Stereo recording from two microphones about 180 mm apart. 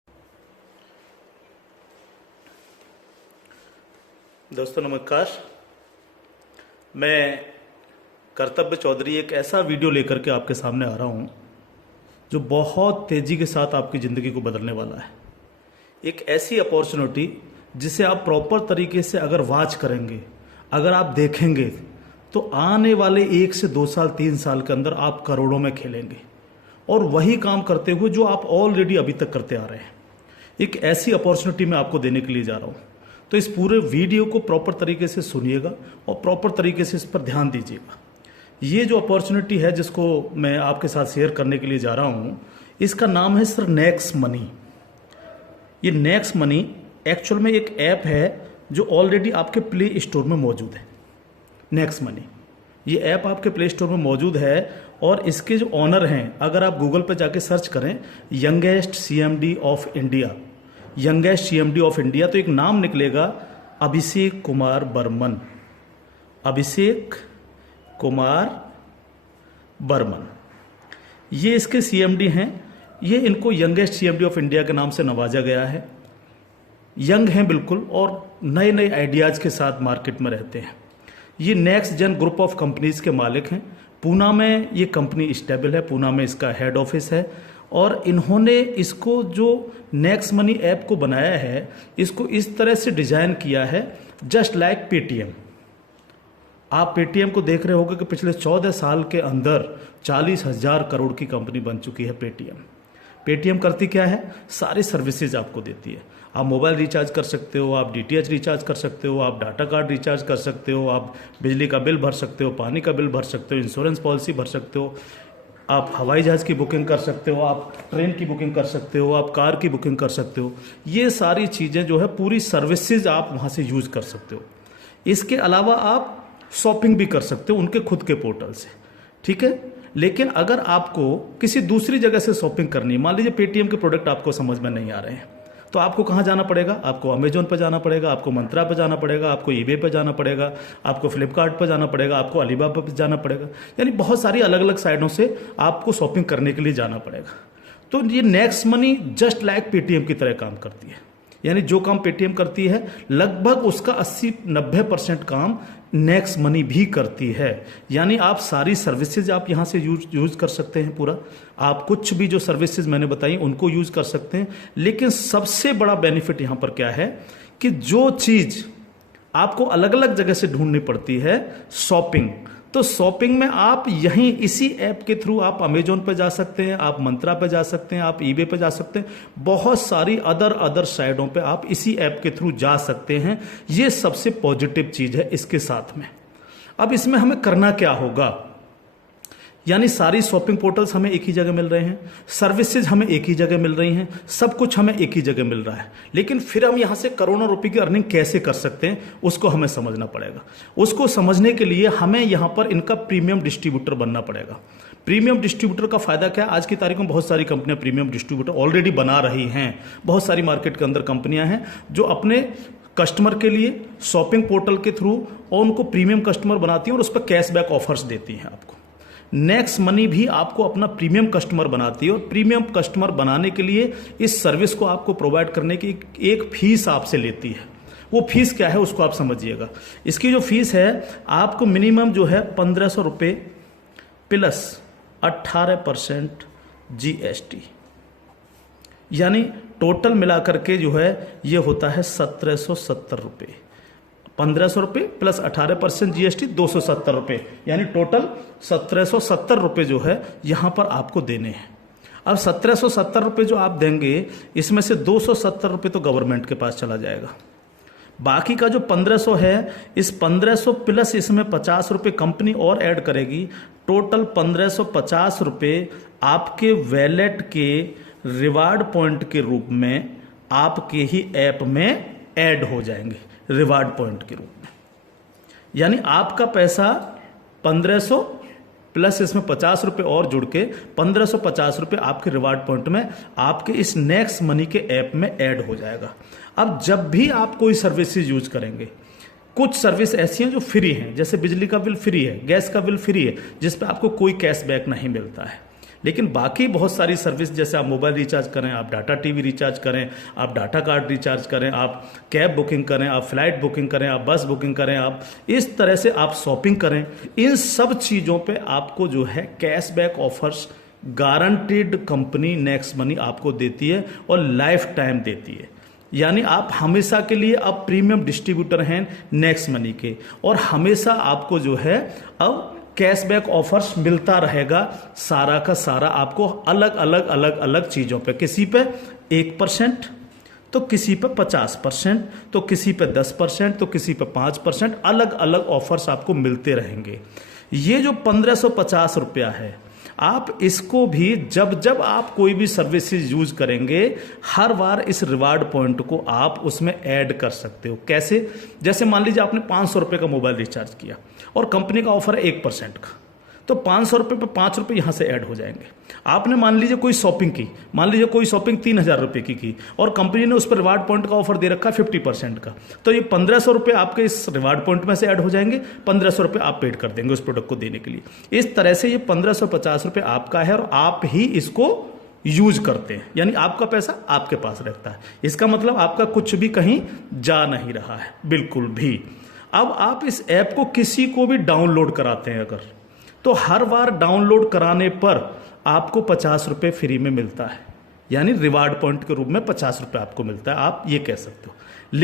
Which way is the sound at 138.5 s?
55° left (ahead or behind).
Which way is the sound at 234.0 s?
60° left (ahead or behind).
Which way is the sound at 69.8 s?
60° left (ahead or behind).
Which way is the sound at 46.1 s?
60° left (ahead or behind).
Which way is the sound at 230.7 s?
60° left (ahead or behind).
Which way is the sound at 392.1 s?
60° left (ahead or behind).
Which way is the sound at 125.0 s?
60° left (ahead or behind).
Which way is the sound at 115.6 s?
60° left (ahead or behind).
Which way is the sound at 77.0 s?
60° left (ahead or behind).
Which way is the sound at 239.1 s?
60° left (ahead or behind).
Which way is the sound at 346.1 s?
60° left (ahead or behind).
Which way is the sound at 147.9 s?
60° left (ahead or behind).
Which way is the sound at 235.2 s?
60° left (ahead or behind).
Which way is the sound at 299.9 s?
60° left (ahead or behind).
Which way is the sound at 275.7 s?
60° left (ahead or behind).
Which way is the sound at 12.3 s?
55° left (ahead or behind).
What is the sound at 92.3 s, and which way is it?
Speech, 55° left (ahead or behind).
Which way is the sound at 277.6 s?
55° left (ahead or behind).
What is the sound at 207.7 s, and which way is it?
A man's voice, 60° left (ahead or behind).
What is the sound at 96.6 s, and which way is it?
Speech, 60° left (ahead or behind).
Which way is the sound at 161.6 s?
55° left (ahead or behind).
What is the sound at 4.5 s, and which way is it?
A man's voice, 55° left (ahead or behind).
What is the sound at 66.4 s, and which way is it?
A man's voice, 60° left (ahead or behind).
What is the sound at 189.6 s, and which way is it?
Speech, 55° left (ahead or behind).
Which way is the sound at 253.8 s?
60° left (ahead or behind).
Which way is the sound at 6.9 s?
60° left (ahead or behind).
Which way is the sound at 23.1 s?
60° left (ahead or behind).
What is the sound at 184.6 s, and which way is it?
Speech, 55° left (ahead or behind).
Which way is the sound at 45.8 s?
60° left (ahead or behind).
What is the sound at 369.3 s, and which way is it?
A man's voice, 60° left (ahead or behind).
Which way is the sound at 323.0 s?
55° left (ahead or behind).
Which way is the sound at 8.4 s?
60° left (ahead or behind).